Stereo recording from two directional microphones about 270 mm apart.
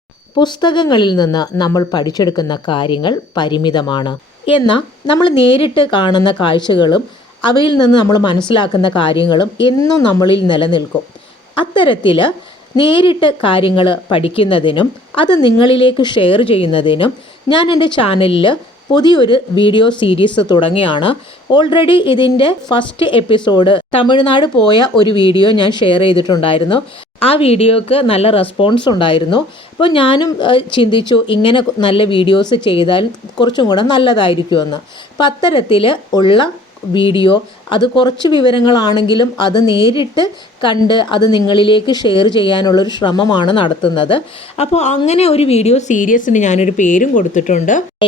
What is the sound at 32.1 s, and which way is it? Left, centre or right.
Speech, centre.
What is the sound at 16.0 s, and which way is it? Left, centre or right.
A woman's voice, centre.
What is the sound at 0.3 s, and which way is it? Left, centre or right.
A woman's voice, centre.